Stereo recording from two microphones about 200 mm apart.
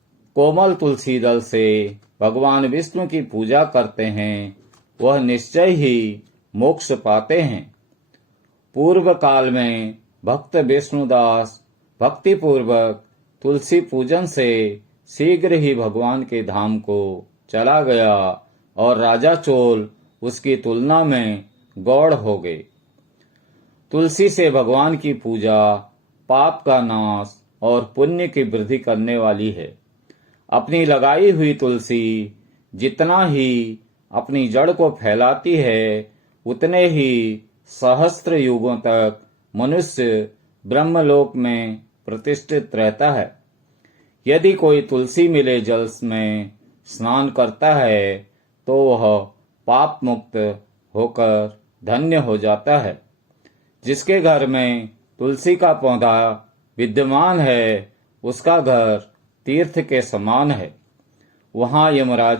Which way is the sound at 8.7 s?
35° right (ahead or behind).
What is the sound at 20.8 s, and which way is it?
A man's voice, 35° right (ahead or behind).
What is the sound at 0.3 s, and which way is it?
Speech, 30° right (ahead or behind).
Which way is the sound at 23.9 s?
35° right (ahead or behind).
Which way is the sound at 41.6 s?
35° right (ahead or behind).